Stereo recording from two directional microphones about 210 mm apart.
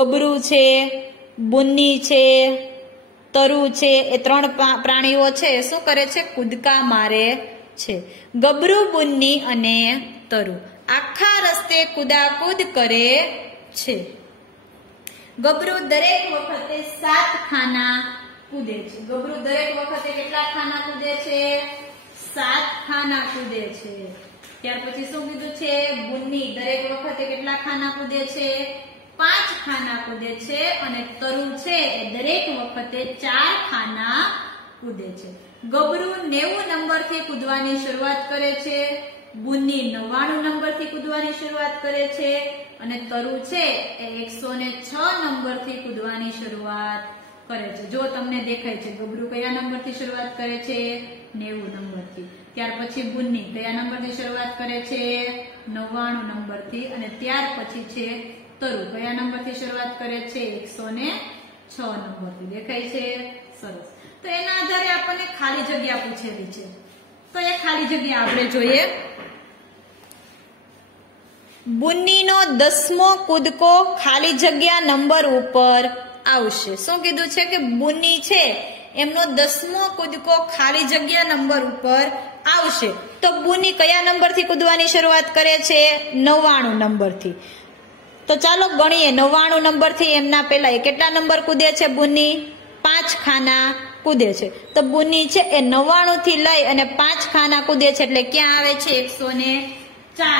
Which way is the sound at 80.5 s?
50° left (ahead or behind).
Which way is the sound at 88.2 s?
30° left (ahead or behind).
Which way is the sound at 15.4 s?
55° left (ahead or behind).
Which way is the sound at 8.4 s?
35° left (ahead or behind).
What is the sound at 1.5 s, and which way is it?
Speech, 30° left (ahead or behind).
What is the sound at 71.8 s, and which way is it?
A woman's voice, 40° left (ahead or behind).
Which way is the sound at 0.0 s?
30° left (ahead or behind).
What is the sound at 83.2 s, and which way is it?
A woman's voice, 35° left (ahead or behind).